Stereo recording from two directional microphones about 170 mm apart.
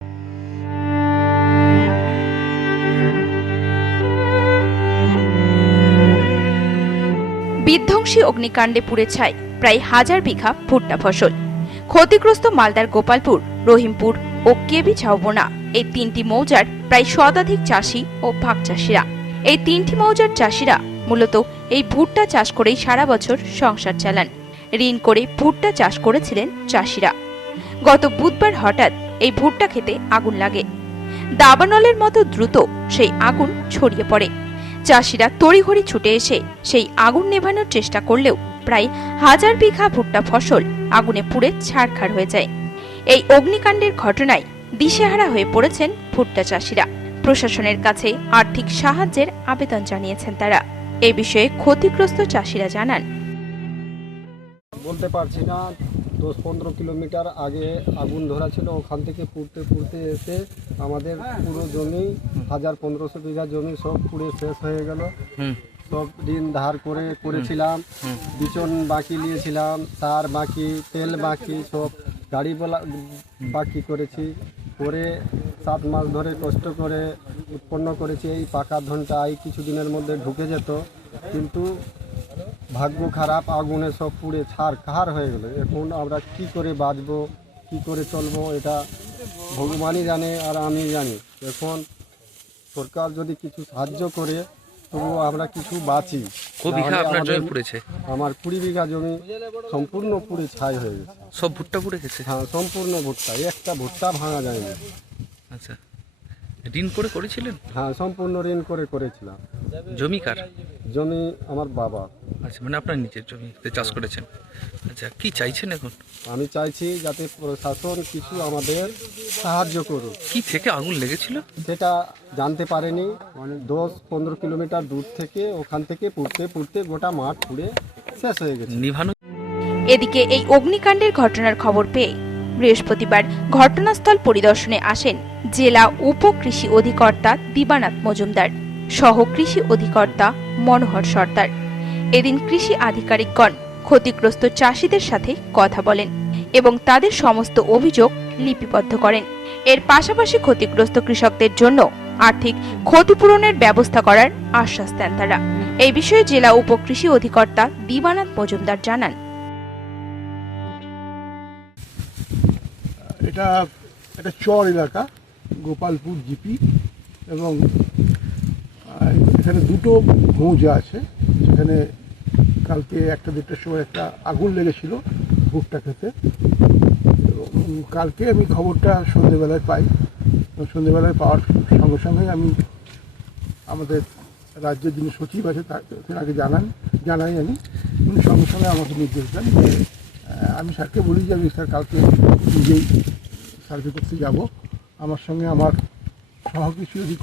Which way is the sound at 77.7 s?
25° left (ahead or behind).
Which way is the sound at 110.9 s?
30° left (ahead or behind).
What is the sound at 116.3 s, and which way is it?
Speech, 30° left (ahead or behind).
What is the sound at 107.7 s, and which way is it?
Speech, 30° left (ahead or behind).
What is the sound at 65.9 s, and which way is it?
Speech, 35° left (ahead or behind).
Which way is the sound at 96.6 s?
10° left (ahead or behind).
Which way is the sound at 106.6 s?
5° left (ahead or behind).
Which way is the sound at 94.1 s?
20° left (ahead or behind).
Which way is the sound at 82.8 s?
35° left (ahead or behind).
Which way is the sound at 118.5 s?
45° left (ahead or behind).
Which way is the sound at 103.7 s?
20° left (ahead or behind).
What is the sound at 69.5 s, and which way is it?
Speech, 30° left (ahead or behind).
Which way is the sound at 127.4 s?
60° left (ahead or behind).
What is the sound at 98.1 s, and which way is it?
Speech, 30° left (ahead or behind).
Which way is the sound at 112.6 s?
5° left (ahead or behind).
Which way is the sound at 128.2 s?
30° left (ahead or behind).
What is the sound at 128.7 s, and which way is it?
A woman's voice, 10° left (ahead or behind).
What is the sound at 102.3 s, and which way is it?
Speech, 25° left (ahead or behind).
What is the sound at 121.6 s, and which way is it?
Speech, 25° left (ahead or behind).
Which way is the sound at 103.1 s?
45° left (ahead or behind).